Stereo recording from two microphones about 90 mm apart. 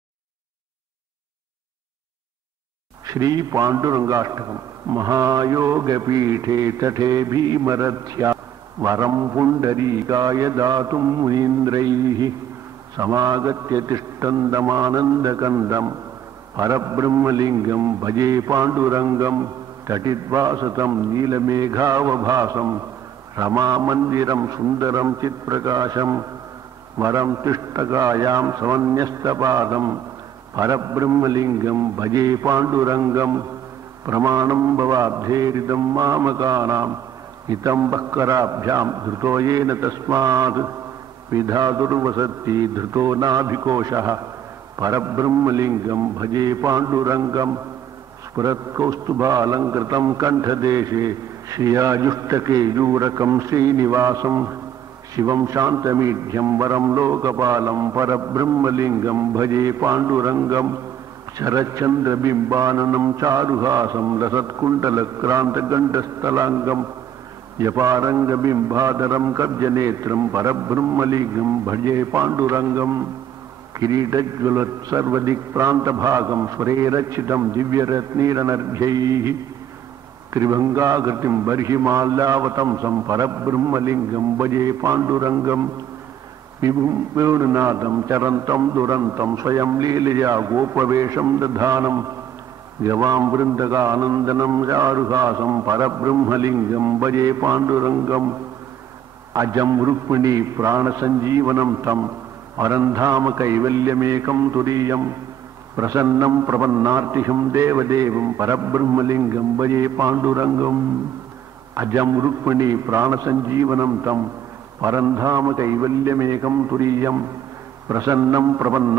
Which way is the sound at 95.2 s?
30° right (ahead or behind).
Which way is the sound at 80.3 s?
40° right (ahead or behind).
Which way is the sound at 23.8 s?
40° right (ahead or behind).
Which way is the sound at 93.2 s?
30° right (ahead or behind).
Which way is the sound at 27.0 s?
35° right (ahead or behind).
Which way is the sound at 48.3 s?
40° right (ahead or behind).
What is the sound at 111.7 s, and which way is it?
A man's voice, 35° right (ahead or behind).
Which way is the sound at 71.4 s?
35° right (ahead or behind).